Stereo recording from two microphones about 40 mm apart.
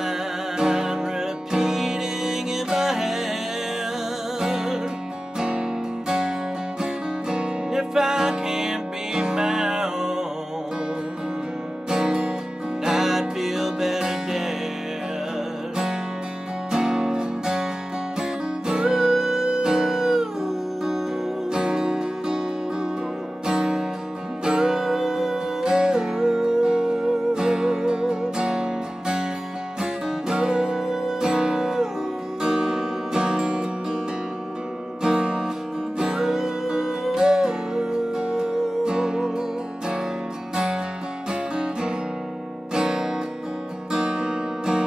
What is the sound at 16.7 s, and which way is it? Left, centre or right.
Music, centre.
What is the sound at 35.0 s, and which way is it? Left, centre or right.
Music, right.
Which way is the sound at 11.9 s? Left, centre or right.
Centre.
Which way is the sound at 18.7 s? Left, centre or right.
Centre.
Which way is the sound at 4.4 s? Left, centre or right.
Centre.